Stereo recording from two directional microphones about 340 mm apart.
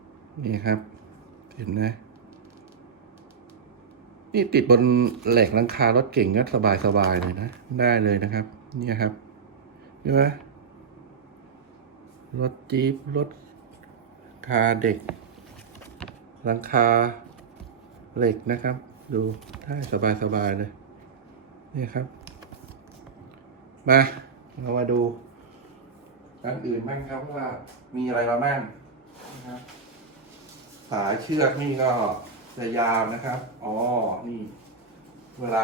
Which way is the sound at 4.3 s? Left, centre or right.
Right.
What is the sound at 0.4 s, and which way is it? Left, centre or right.
Speech, right.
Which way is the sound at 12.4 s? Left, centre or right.
Right.